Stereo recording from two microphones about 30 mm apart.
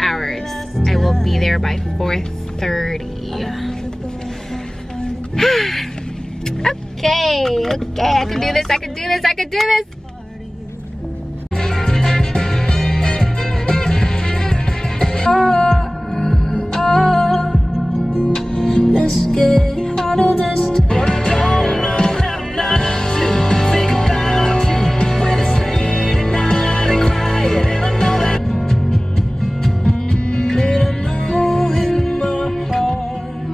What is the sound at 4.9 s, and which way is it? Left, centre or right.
Gasp, left.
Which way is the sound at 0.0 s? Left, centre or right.
Centre.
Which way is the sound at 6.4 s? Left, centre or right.
Centre.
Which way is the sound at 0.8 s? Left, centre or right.
Centre.